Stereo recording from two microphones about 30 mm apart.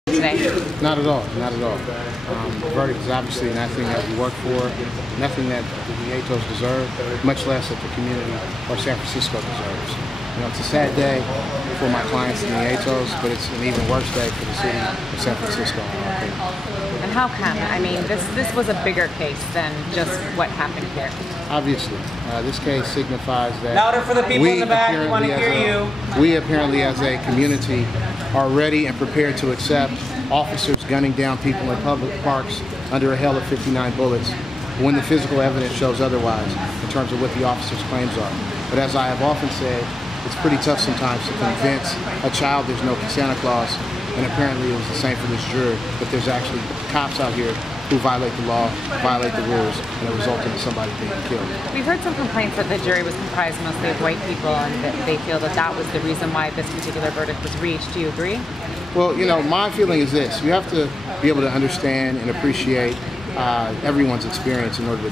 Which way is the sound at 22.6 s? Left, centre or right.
Centre.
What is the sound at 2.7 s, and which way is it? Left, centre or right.
Speech, centre.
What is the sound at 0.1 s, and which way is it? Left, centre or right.
Speech, left.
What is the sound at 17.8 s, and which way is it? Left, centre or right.
Speech, centre.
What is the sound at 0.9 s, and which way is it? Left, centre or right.
Speech, centre.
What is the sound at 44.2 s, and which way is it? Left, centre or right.
Speech, centre.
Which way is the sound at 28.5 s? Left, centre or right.
Centre.